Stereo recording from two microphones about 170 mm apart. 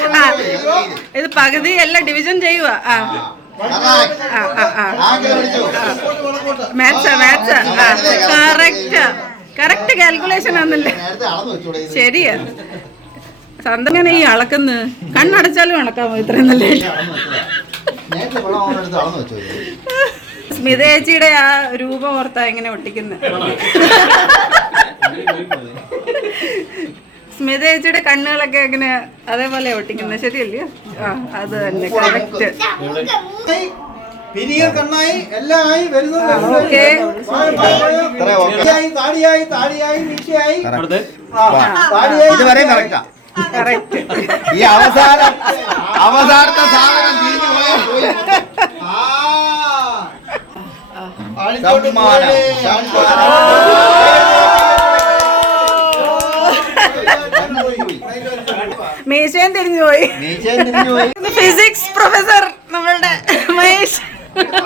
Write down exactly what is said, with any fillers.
ഇത് പകുതി എല്ലാം ഡിവിഷൻ ചെയ്യുക. ആ maths maths correct correct calculation ആണല്ലേ. ശരിയാ. സന്തങ്ങനെ ഈ അളക്കുന്നു കണ്ണടച്ചാലും അണക്കാമോ ഇത്രയും നല്ല. സ്മിത ചേച്ചിയുടെ ആ രൂപം ഓർത്താ എങ്ങനെ ഒട്ടിക്കുന്നത്. സ്മിത ചേച്ചിയുടെ കണ്ണുകളൊക്കെ എങ്ങനെ അതേപോലെ ഒട്ടിക്കുന്നത്. ശരിയല്ലയോ? ആ അത് തന്നെ കറക്റ്റ്. ഈ അവസാനം അവസാനത്തെ സാധനം മീശയും തിരിഞ്ഞു പോയി. ഫിസിക്സ് പ്രൊഫസർ നമ്മളുടെ മഹേഷ്.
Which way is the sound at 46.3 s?
60° left (ahead or behind).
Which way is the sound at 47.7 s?
20° left (ahead or behind).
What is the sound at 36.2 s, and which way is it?
A man's voice, 10° left (ahead or behind).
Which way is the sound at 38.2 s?
45° left (ahead or behind).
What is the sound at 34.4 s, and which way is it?
A woman's voice, 65° left (ahead or behind).